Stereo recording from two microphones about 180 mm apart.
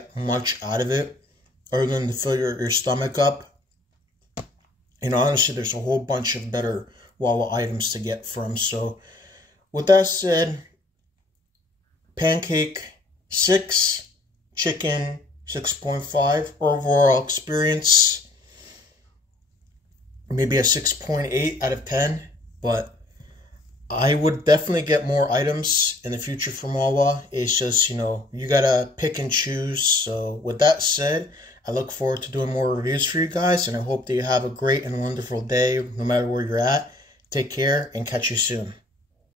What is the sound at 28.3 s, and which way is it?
Speech, 20° right (ahead or behind).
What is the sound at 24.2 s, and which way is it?
Speech, 25° right (ahead or behind).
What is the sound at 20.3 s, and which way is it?
Speech, 20° right (ahead or behind).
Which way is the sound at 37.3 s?
20° right (ahead or behind).